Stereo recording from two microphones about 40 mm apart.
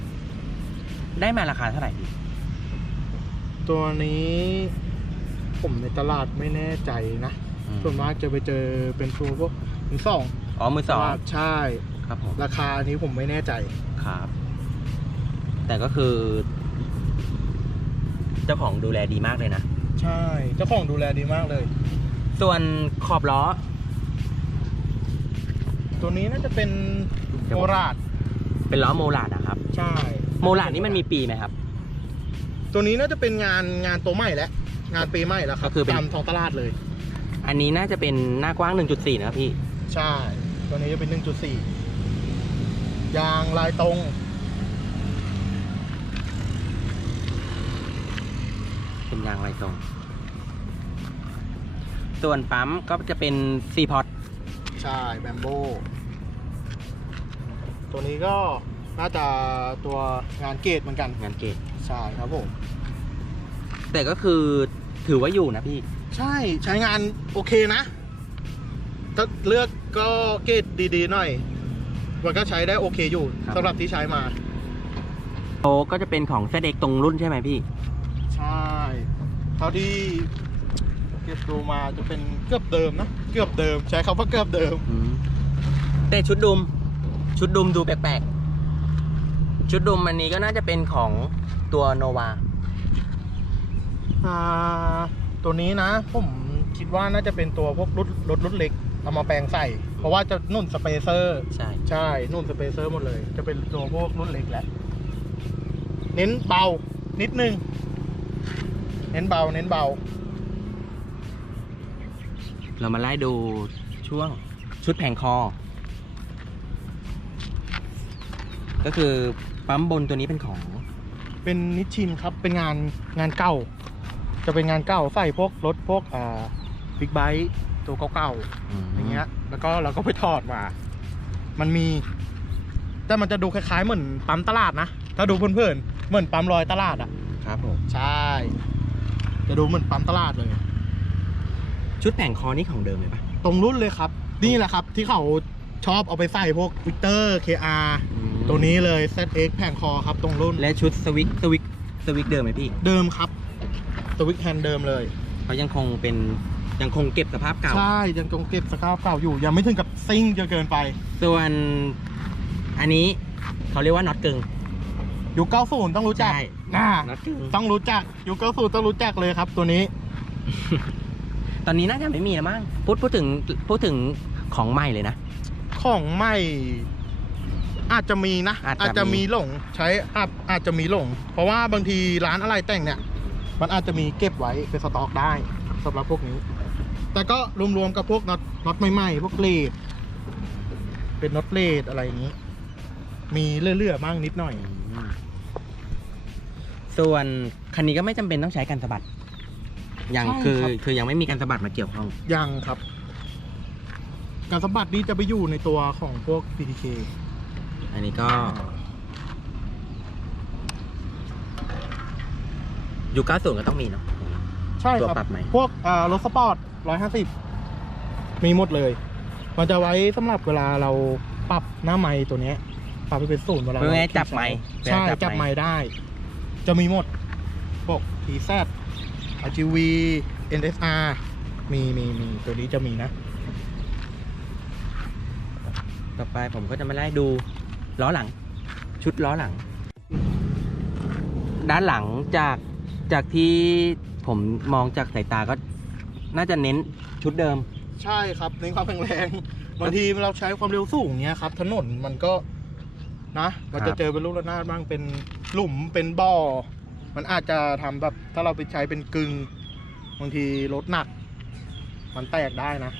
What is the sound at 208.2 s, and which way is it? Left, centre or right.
Speech, centre.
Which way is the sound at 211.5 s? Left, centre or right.
Centre.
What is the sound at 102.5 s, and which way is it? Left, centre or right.
Speech, left.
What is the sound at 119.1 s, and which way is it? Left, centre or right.
Speech, left.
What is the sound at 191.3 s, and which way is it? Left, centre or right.
Speech, centre.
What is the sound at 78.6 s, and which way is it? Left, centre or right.
Vehicle, centre.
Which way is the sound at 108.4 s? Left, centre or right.
Centre.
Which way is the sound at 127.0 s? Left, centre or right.
Left.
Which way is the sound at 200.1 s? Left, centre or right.
Left.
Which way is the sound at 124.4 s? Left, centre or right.
Left.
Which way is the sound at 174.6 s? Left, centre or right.
Right.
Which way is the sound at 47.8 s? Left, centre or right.
Centre.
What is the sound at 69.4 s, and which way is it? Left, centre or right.
Speech, centre.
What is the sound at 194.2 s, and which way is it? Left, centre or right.
Speech, centre.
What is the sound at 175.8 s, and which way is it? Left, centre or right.
Speech, centre.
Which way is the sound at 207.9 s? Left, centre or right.
Left.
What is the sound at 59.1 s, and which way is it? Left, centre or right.
Speech, centre.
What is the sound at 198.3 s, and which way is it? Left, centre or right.
Speech, left.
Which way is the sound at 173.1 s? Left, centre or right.
Right.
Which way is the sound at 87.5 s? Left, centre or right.
Left.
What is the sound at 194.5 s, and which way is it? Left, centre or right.
Music, centre.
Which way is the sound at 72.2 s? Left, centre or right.
Centre.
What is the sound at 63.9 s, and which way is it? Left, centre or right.
Speech, right.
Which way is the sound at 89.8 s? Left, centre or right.
Left.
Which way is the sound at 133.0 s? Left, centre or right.
Left.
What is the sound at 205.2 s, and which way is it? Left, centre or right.
Speech, left.